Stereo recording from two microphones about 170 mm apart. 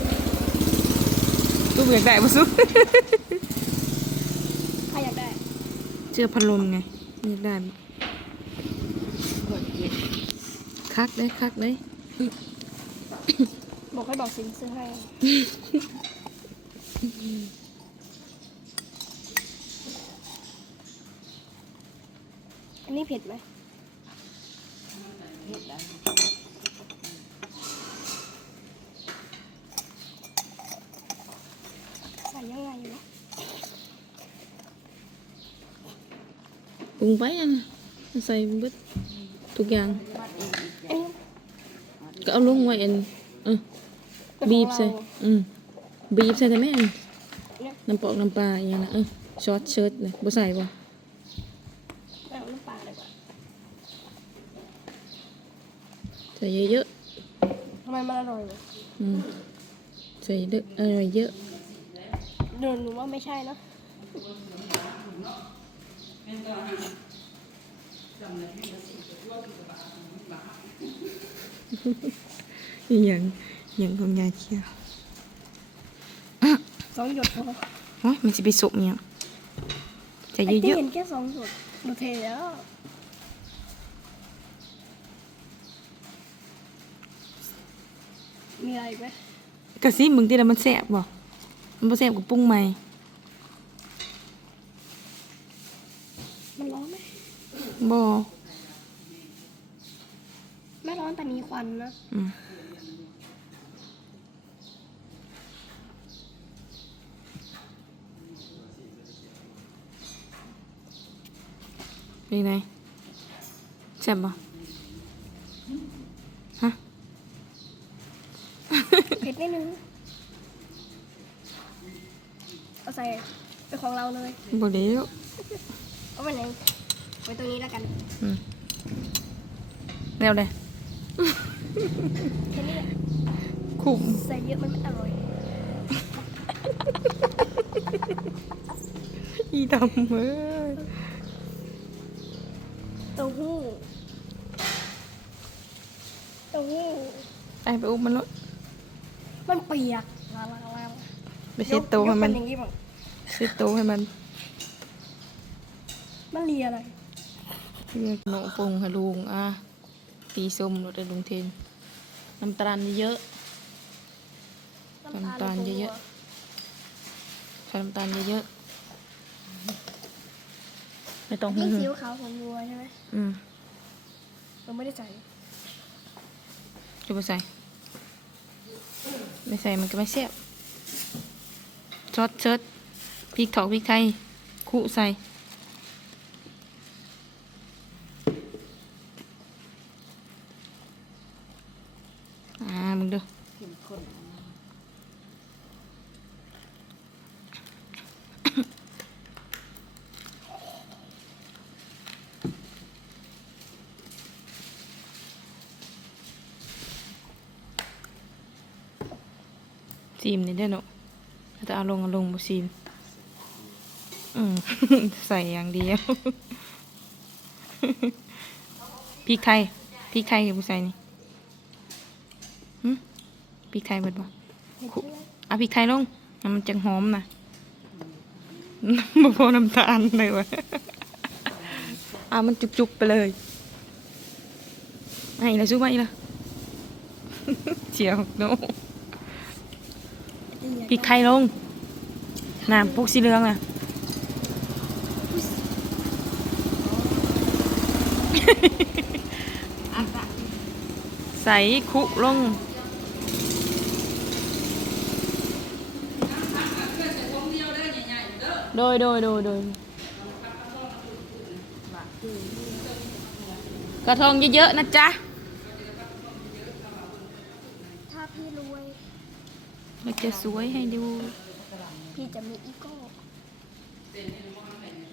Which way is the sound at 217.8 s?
5° left (ahead or behind).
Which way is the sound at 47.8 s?
30° right (ahead or behind).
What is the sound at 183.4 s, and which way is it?
Speech, centre (ahead or behind).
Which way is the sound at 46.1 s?
30° right (ahead or behind).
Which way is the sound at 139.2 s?
10° right (ahead or behind).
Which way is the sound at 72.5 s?
35° right (ahead or behind).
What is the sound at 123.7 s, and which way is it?
A woman's voice, 10° right (ahead or behind).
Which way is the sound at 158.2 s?
30° right (ahead or behind).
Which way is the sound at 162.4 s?
45° right (ahead or behind).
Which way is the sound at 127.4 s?
5° left (ahead or behind).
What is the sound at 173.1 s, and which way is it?
Speech, 15° left (ahead or behind).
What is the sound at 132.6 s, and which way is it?
Vehicle, 25° right (ahead or behind).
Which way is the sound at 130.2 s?
15° right (ahead or behind).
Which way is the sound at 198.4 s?
10° left (ahead or behind).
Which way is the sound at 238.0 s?
5° right (ahead or behind).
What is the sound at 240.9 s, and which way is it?
Speech, 5° left (ahead or behind).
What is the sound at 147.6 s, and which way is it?
Speech, 20° right (ahead or behind).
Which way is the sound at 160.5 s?
25° right (ahead or behind).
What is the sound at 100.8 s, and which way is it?
A woman's voice, centre (ahead or behind).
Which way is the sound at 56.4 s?
30° right (ahead or behind).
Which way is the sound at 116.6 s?
15° right (ahead or behind).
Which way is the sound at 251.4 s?
5° left (ahead or behind).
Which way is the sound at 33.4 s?
35° right (ahead or behind).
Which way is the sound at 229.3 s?
Centre (ahead or behind).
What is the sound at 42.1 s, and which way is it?
Speech, 30° right (ahead or behind).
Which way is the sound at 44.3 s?
30° right (ahead or behind).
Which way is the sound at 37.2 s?
30° right (ahead or behind).